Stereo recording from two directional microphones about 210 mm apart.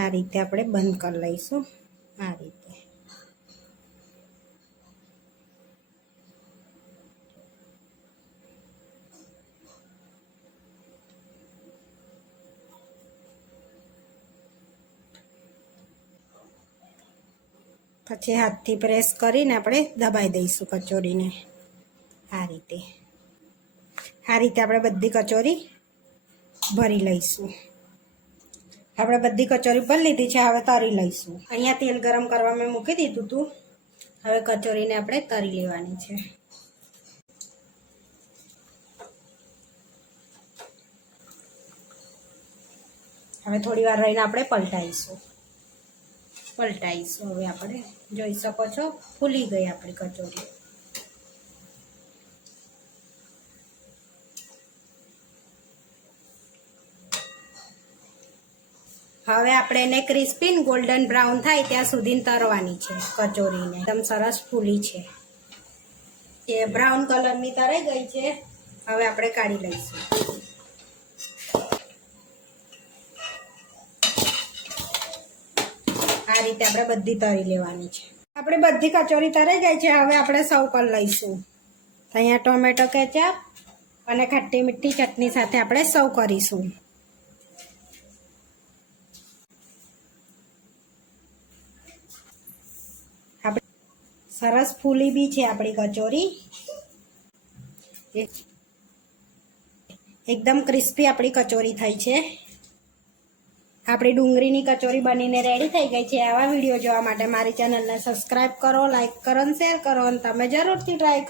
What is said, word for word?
આ રીતે આપણે બંધ કરી લઈશું આ રીતે પછી હાથથી પ્રેસ કરીને આપણે દબાઈ દઈશું કચોરીને આ રીતે આ રીતે આપણે બધી કચોરી ભરી લઈશું આપણે બધી કચોરી ભરી લીધી છે હવે તળી લઈશું અહીંયા તેલ ગરમ કરવા મેં મૂકી દીધું હતું હવે કચોરીને આપણે તળી લેવાની છે હવે થોડી વાર રહીને આપણે પલટાઈશું પલટાઈશું હવે આપણે જોઈ શકો છો ફૂલી ગઈ આપણી કચોરી હવે આપણે એને ક્રિસ્પી ગોલ્ડન બ્રાઉન થાય ત્યાં સુધી તળવાની છે કચોરીને એકદમ સરસ ફૂલી છે એ બ્રાઉન કલરની તળાઈ ગઈ છે હવે આપણે કાઢી લઈશું આ રીતે આપણે બધી તળી લેવાની છે આપણે બધી કચોરી તળાઈ ગઈ છે હવે આપણે સર્વ કરી લઈશું અહીંયા ટોમેટો કેચઅપ અને ખટ્ટી મીઠી ચટણી સાથે આપણે સર્વ કરીશું સરસ ફૂલી બી છે આપણી કચોરી એકદમ ક્રિસ્પી આપણી કચોરી થઈ છે આપણી ડુંગળીની કચોરી બનીને રેડી થઈ ગઈ છે આવા વિડીયો જોવા માટે મારી ચેનલને સબસ્ક્રાઇબ કરો લાઈક કરો અને શેર કરો અને તમે જરૂરથી ટ્રાય કરો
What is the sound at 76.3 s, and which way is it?
Dishes, 40° right (ahead or behind).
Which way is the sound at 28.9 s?
35° right (ahead or behind).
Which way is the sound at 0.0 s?
55° right (ahead or behind).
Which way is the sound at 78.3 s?
45° right (ahead or behind).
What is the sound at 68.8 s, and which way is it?
A woman's voice, 45° right (ahead or behind).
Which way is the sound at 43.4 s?
25° right (ahead or behind).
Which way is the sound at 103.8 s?
50° right (ahead or behind).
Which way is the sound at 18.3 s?
50° right (ahead or behind).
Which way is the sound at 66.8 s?
40° right (ahead or behind).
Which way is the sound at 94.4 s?
50° right (ahead or behind).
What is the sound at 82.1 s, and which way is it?
A woman's voice, 50° right (ahead or behind).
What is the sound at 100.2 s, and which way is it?
A woman's voice, 55° right (ahead or behind).